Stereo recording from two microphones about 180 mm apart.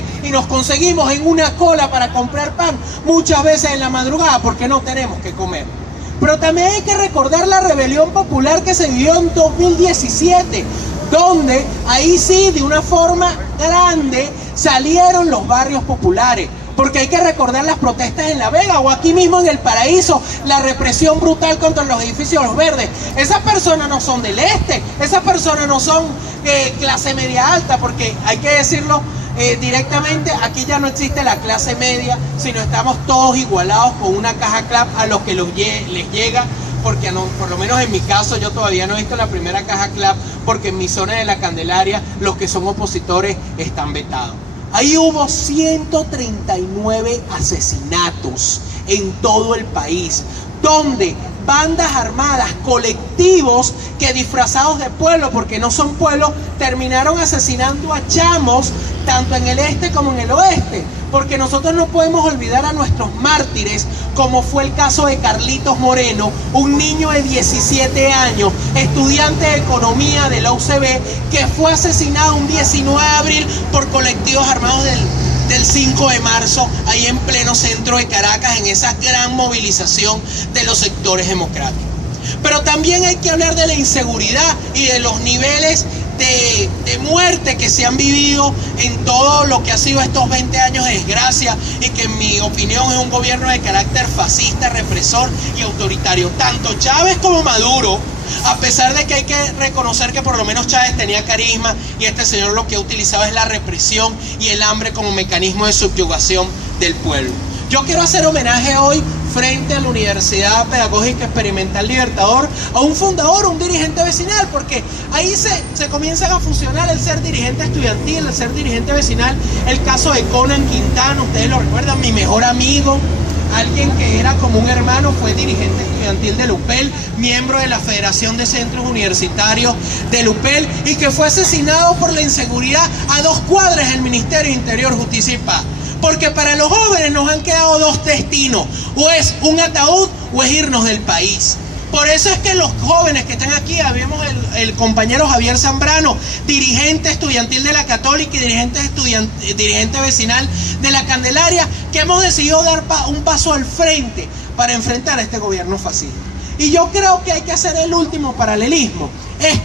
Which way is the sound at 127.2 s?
50° right (ahead or behind).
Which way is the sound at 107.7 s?
45° right (ahead or behind).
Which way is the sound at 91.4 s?
40° right (ahead or behind).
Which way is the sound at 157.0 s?
45° right (ahead or behind).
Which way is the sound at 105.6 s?
Centre (ahead or behind).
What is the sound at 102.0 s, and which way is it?
Speech, centre (ahead or behind).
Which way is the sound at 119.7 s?
45° right (ahead or behind).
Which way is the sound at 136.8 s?
50° right (ahead or behind).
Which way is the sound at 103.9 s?
40° right (ahead or behind).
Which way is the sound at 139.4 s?
50° right (ahead or behind).